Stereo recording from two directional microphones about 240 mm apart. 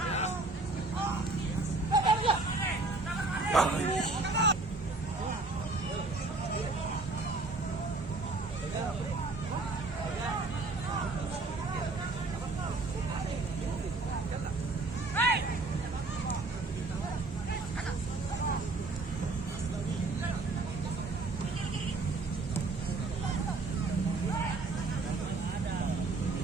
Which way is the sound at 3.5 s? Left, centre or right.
Centre.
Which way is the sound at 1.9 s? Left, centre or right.
Centre.